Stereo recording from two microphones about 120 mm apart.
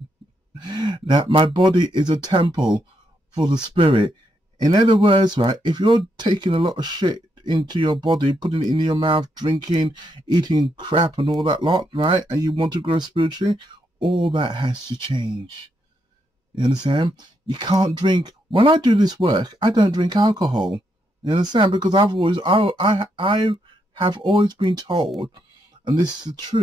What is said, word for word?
that my body is a temple for the Spirit. In other words, right, if you're taking a lot of shit into your body, putting it in your mouth, drinking, eating crap and all that lot, right, and you want to grow spiritually, all that has to change. You understand? You can't drink. When I do this work, I don't drink alcohol. You understand? Because I've always, I, I, I have always been told, and this is the truth,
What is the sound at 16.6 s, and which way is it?
Speech, 40° right (ahead or behind).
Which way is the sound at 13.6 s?
45° right (ahead or behind).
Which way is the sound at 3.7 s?
45° right (ahead or behind).